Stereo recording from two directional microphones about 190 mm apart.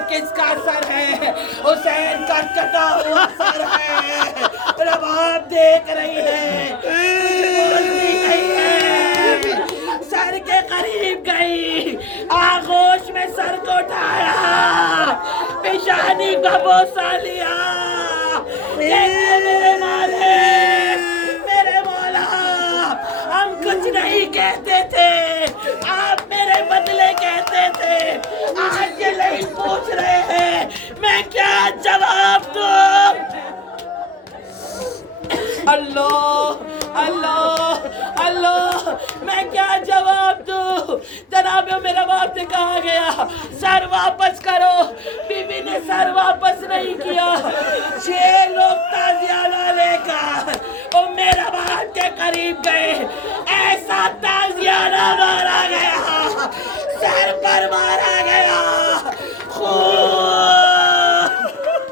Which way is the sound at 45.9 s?
10° left (ahead or behind).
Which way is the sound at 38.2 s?
5° left (ahead or behind).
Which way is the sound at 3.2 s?
40° left (ahead or behind).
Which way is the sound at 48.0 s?
15° left (ahead or behind).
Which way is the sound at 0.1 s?
25° left (ahead or behind).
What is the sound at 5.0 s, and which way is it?
Music, 15° left (ahead or behind).